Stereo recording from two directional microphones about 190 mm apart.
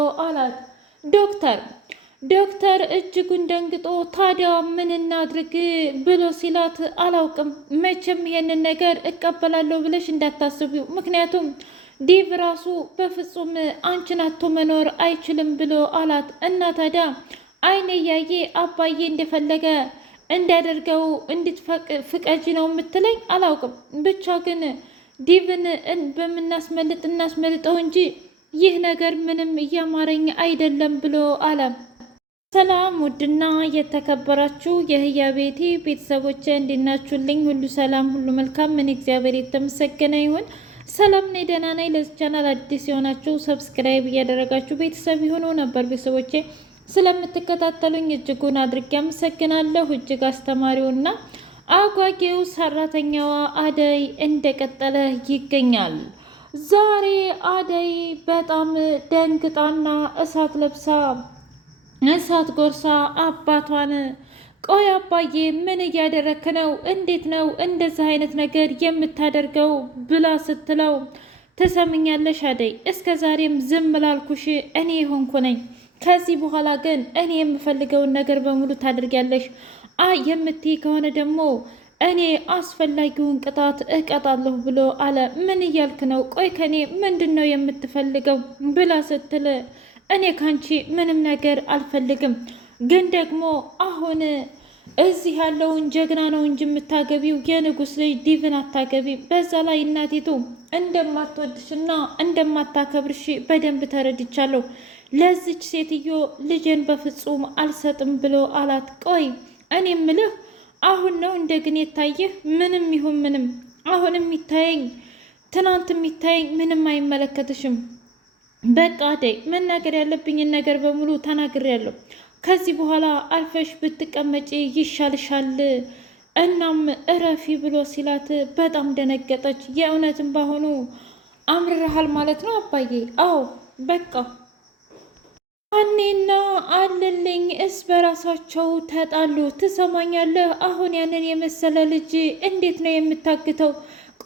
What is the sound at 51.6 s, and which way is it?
A woman's voice, 30° right (ahead or behind).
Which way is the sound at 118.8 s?
35° right (ahead or behind).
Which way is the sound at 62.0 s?
35° right (ahead or behind).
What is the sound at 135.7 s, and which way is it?
A woman's voice, 35° right (ahead or behind).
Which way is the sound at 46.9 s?
25° right (ahead or behind).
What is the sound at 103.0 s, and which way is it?
A woman's voice, 35° right (ahead or behind).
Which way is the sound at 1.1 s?
30° right (ahead or behind).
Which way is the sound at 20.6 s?
30° right (ahead or behind).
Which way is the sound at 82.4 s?
35° right (ahead or behind).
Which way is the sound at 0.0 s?
30° right (ahead or behind).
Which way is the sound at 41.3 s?
35° right (ahead or behind).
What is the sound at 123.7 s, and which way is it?
A woman's voice, 35° right (ahead or behind).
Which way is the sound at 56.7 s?
25° right (ahead or behind).